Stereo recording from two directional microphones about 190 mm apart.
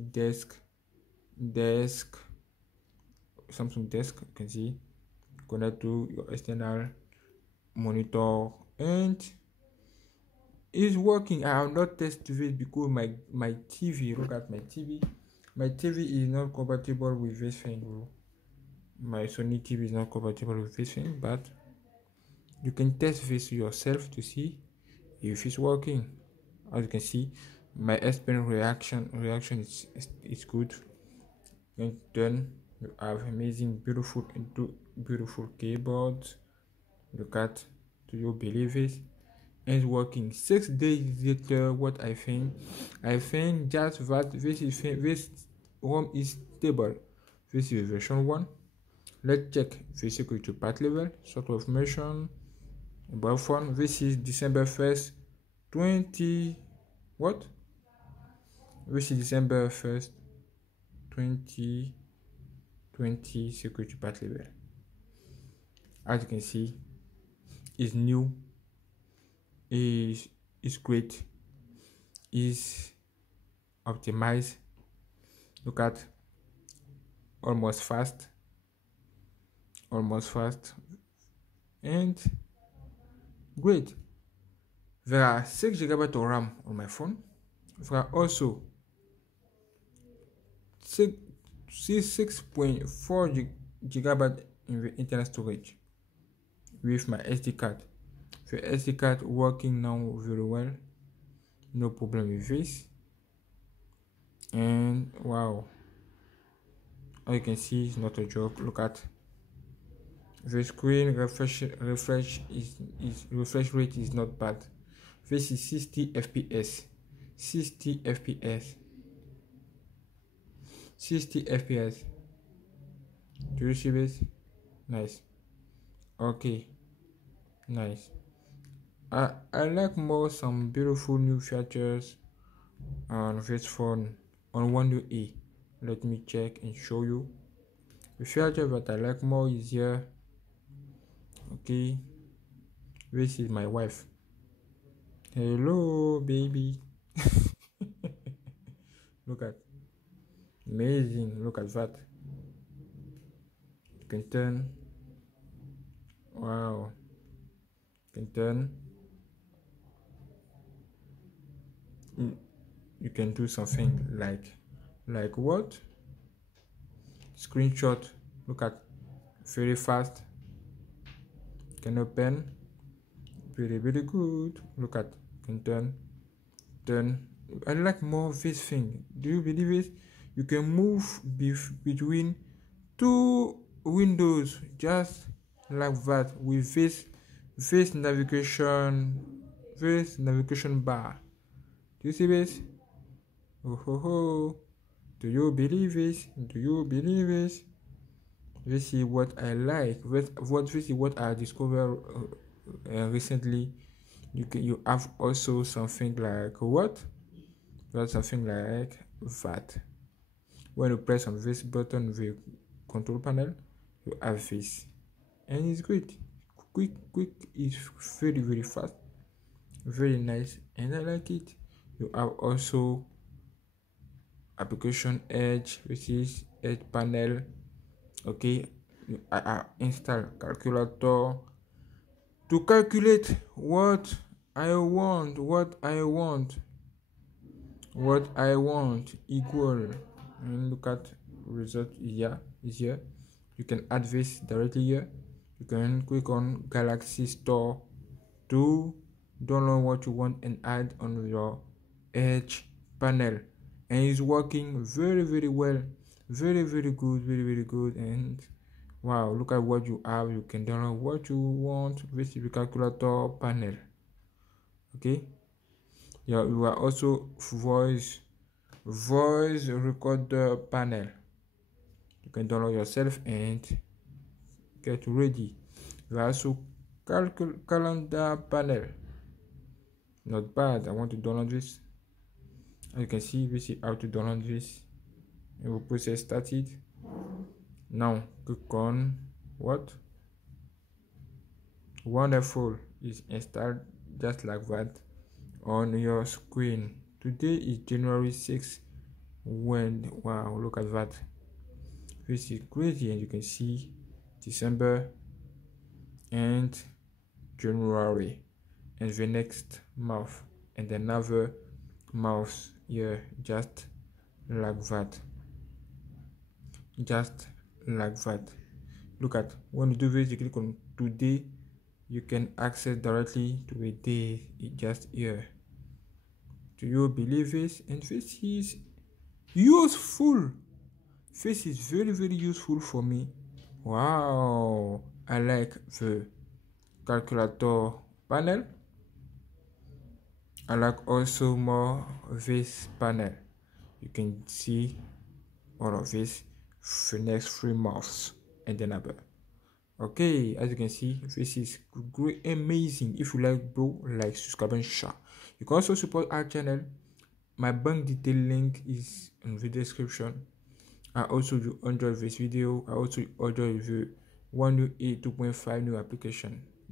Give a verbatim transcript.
desk, desk, Samsung desk, you can see, connect to your external monitor, and it's working. I have not tested it because my my T V, look at my T V, my T V is not compatible with this thing, bro. My Sony T V is not compatible with this thing, but you can test this yourself to see if it's working. As you can see, my S Pen reaction reaction is is good. And then you have amazing, beautiful, beautiful keyboard. Look at, do you believe it? And it's working. Six days later, what I think, I think just that this is this ROM is stable. This is version one. Let's check the security patch level. Sort of information about phone. This is December first, twenty. What? This is December first, twenty twenty security patch level. As you can see, it's new, is is great, is optimized. Look at, almost fast, almost fast, and great. There are six gigabytes of RAM on my phone. There are also six point four gigabytes in the internal storage with my S D card. The S D card working now very well, no problem with this. And wow, as you can see, it's not a joke. Look at the screen refresh refresh is, is refresh rate is not bad. This is sixty F P S, sixty F P S, sixty F P S. Do you see this? Nice. Okay, nice. I I like more some beautiful new features on this phone on One U I. Let me check and show you. The feature that I like more is here. Okay, this is my wife. Hello, baby. Look at, amazing. Look at that. You can turn. Wow. You can turn. You can do something like, like what? Screenshot. Look at, very fast. You can open. Very, very good. Look at, can turn, turn. I like more of this thing. Do you believe it? You can move bef between two windows just like that with this this navigation this navigation bar. Do you see this? Oh ho ho! Do you believe this? Do you believe this? Let's see what I like. What what see what I discovered uh, uh, recently. You can you have also something like what? That's something like that. When you press on this button with the control panel, you have this, and it's great. Quick, quick is very very fast, very nice, and I like it. You have also application Edge, which is Edge panel. Okay, I, I install calculator to calculate what I want, what I want, what I want equal. And look at result here. Is here. You can add this directly here. You can click on Galaxy Store to download what you want and add on your Edge panel, and it's working very very well, very very good, very very good. And wow, look at what you have. You can download what you want. This is the calculator panel. Okay, yeah, you are also voice voice recorder panel. You can download yourself and get ready. You also calcul calendar panel. Not bad. I want to download this. As you can see, this is how to download this. And we'll process started. Now click on what? Wonderful is installed just like that on your screen. Today is January sixth. When wow, look at that. This is crazy, and you can see December and January and the next month and another month here, just like that, just like that. Look at when you do this, you click on today, you can access directly to a day just here. Do you believe this? And this is useful. This is very very useful for me. Wow, I like the calculator panel. I like also more this panel. You can see all of this for the next three months and then above. Okay, as you can see, this is great, amazing. If you like, bro, like, subscribe and share. You can also support our channel. My bank detail link is in the description. I also do enjoy this video. I also enjoy the one U A two point five new application.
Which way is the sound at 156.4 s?
20° left (ahead or behind).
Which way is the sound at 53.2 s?
20° left (ahead or behind).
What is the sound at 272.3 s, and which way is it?
Speech, 20° left (ahead or behind).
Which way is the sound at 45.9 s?
15° left (ahead or behind).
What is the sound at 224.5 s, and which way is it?
Speech, 20° left (ahead or behind).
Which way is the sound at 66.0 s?
15° left (ahead or behind).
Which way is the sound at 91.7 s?
20° left (ahead or behind).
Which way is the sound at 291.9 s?
15° left (ahead or behind).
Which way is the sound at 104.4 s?
15° left (ahead or behind).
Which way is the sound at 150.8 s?
15° left (ahead or behind).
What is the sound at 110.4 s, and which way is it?
Speech, 15° left (ahead or behind).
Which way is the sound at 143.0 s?
15° left (ahead or behind).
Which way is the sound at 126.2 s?
25° left (ahead or behind).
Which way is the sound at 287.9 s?
10° left (ahead or behind).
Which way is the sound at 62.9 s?
10° left (ahead or behind).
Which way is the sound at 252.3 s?
15° left (ahead or behind).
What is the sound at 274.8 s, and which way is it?
Speech, 15° left (ahead or behind).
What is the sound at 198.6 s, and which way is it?
Speech, 15° left (ahead or behind).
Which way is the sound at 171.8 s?
15° left (ahead or behind).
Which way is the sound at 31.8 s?
10° left (ahead or behind).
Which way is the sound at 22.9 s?
15° left (ahead or behind).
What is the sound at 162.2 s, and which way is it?
Speech, 15° left (ahead or behind).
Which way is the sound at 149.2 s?
15° left (ahead or behind).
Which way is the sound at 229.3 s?
10° left (ahead or behind).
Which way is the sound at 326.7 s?
15° left (ahead or behind).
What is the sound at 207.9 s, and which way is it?
Speech, 20° left (ahead or behind).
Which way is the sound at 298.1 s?
15° left (ahead or behind).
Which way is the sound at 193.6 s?
15° left (ahead or behind).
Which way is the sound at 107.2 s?
15° left (ahead or behind).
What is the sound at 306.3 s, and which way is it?
Speech, 15° left (ahead or behind).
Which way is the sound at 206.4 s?
15° left (ahead or behind).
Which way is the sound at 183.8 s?
15° left (ahead or behind).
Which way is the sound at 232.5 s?
15° left (ahead or behind).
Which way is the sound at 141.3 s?
20° left (ahead or behind).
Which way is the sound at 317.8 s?
15° left (ahead or behind).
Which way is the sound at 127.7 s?
20° left (ahead or behind).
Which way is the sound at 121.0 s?
20° left (ahead or behind).